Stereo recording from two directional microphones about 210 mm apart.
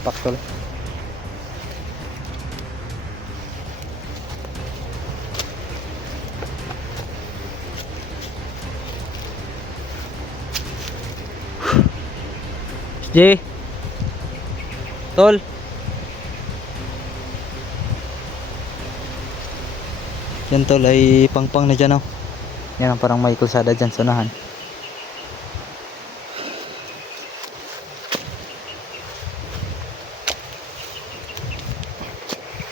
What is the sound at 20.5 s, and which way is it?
Speech, 30° left (ahead or behind).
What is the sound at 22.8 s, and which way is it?
Speech, 15° left (ahead or behind).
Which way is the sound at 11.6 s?
Centre (ahead or behind).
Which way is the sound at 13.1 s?
10° left (ahead or behind).